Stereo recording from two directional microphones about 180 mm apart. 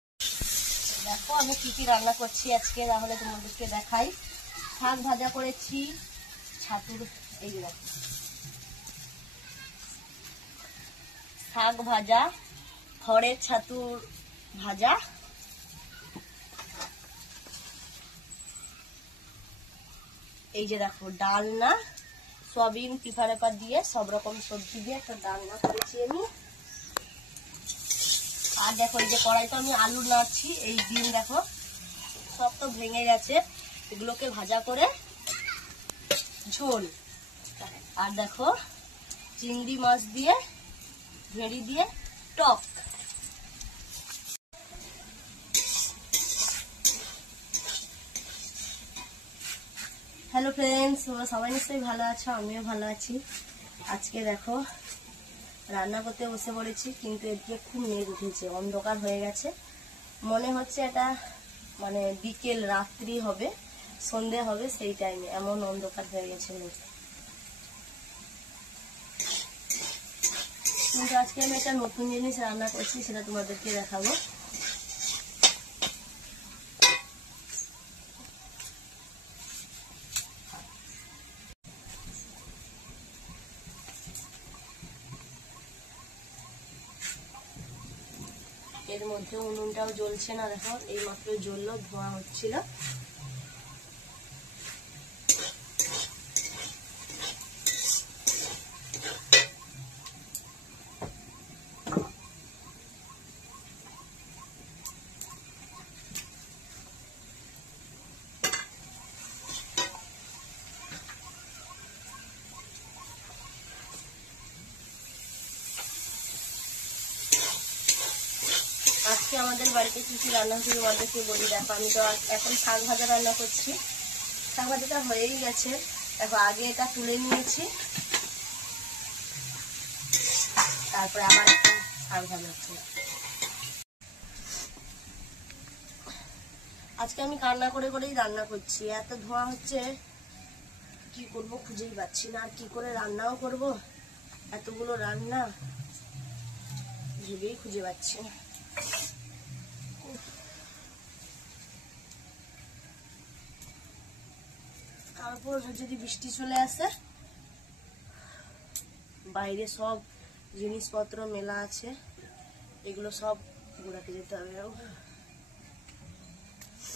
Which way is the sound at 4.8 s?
25° left (ahead or behind).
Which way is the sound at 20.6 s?
35° left (ahead or behind).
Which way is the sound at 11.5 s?
35° left (ahead or behind).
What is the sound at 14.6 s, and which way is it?
Speech, 35° left (ahead or behind).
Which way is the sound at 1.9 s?
30° left (ahead or behind).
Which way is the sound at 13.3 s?
35° left (ahead or behind).